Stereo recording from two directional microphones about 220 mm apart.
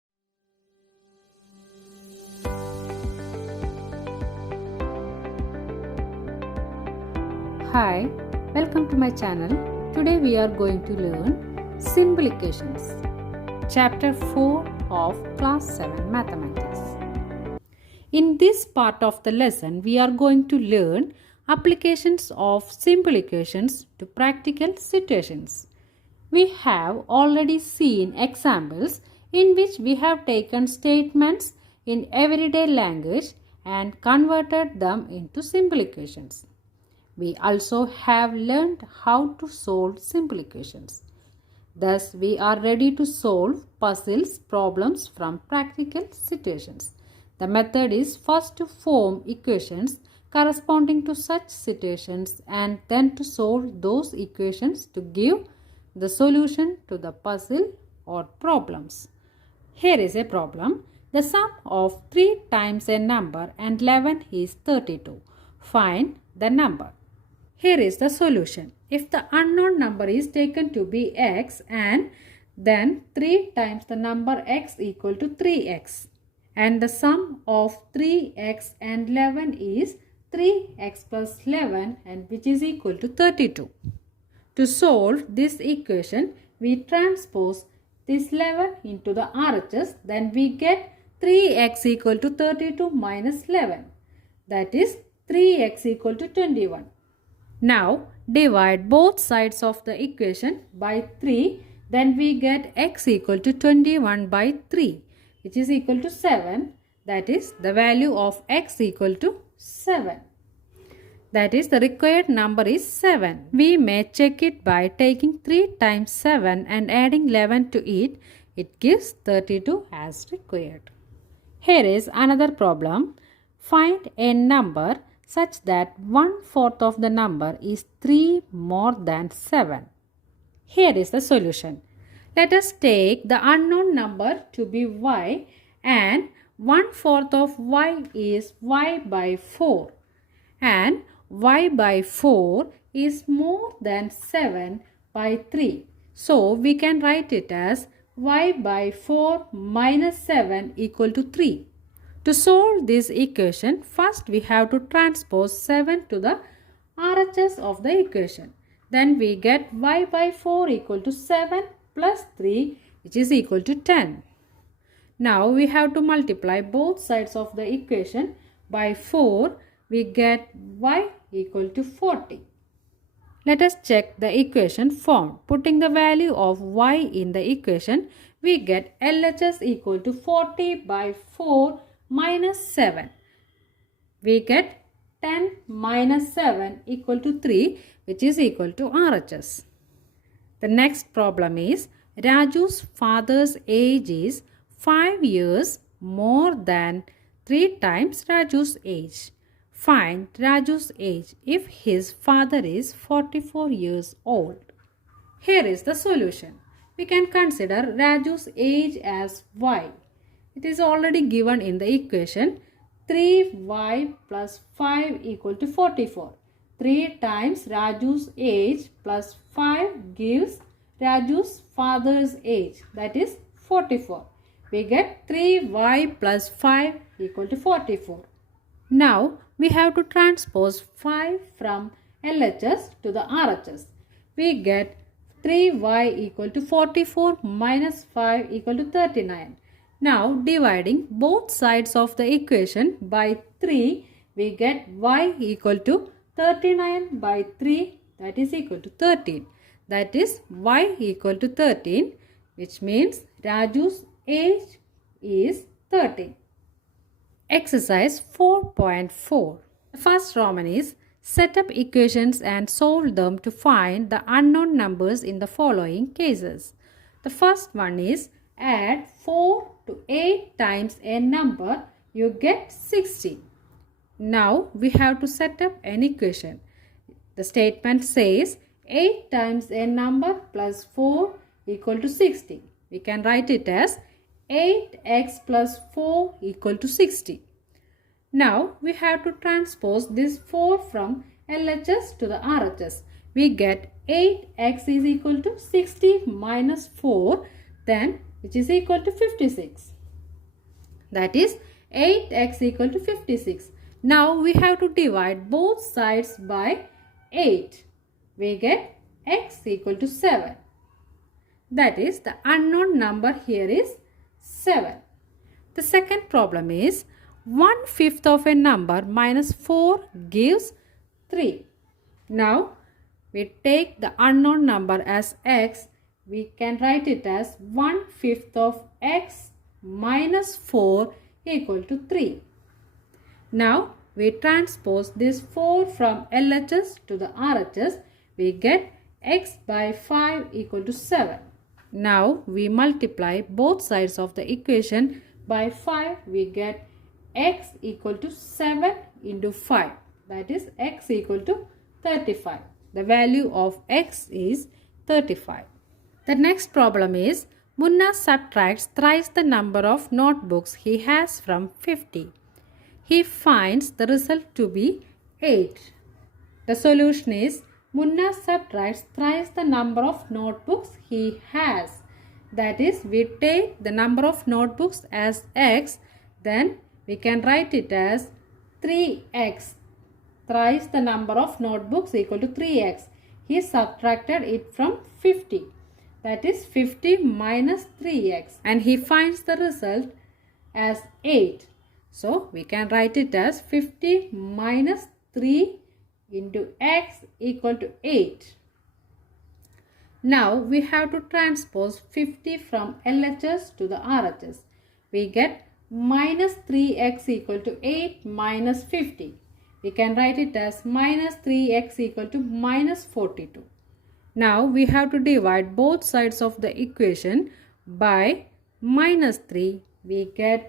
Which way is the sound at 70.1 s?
45° right (ahead or behind).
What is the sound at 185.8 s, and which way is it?
A woman's voice, 25° right (ahead or behind).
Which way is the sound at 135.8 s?
45° right (ahead or behind).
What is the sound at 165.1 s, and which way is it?
A woman's voice, 45° right (ahead or behind).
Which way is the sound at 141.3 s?
35° right (ahead or behind).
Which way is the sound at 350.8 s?
35° right (ahead or behind).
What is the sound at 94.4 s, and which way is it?
A woman's voice, 45° right (ahead or behind).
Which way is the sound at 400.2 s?
45° right (ahead or behind).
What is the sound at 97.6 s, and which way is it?
A woman's voice, 50° right (ahead or behind).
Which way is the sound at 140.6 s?
40° right (ahead or behind).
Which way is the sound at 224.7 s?
40° right (ahead or behind).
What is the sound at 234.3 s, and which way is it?
A woman's voice, 45° right (ahead or behind).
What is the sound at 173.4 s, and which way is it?
A woman's voice, 35° right (ahead or behind).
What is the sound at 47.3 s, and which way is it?
A woman's voice, 20° right (ahead or behind).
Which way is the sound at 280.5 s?
40° right (ahead or behind).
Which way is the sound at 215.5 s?
25° right (ahead or behind).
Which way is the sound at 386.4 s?
40° right (ahead or behind).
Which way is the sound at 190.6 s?
40° right (ahead or behind).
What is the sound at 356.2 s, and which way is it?
A woman's voice, 50° right (ahead or behind).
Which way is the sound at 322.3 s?
50° right (ahead or behind).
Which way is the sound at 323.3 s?
40° right (ahead or behind).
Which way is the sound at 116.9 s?
40° right (ahead or behind).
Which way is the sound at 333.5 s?
45° right (ahead or behind).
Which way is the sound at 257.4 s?
45° right (ahead or behind).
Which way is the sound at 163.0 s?
40° right (ahead or behind).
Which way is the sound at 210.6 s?
50° right (ahead or behind).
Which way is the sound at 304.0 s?
45° right (ahead or behind).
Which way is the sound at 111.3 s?
40° right (ahead or behind).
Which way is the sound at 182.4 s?
35° right (ahead or behind).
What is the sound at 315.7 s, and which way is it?
A woman's voice, 35° right (ahead or behind).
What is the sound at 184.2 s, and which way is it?
Speech, 50° right (ahead or behind).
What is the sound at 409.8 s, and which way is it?
A woman's voice, 45° right (ahead or behind).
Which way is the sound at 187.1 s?
30° right (ahead or behind).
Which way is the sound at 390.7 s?
40° right (ahead or behind).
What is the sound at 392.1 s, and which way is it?
A woman's voice, 40° right (ahead or behind).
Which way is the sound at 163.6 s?
35° right (ahead or behind).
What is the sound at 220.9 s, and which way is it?
A woman's voice, 40° right (ahead or behind).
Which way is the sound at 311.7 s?
45° right (ahead or behind).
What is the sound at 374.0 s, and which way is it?
A woman's voice, 40° right (ahead or behind).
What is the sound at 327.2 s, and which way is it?
Speech, 40° right (ahead or behind).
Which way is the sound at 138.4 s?
25° right (ahead or behind).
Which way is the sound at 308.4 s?
45° right (ahead or behind).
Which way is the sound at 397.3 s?
40° right (ahead or behind).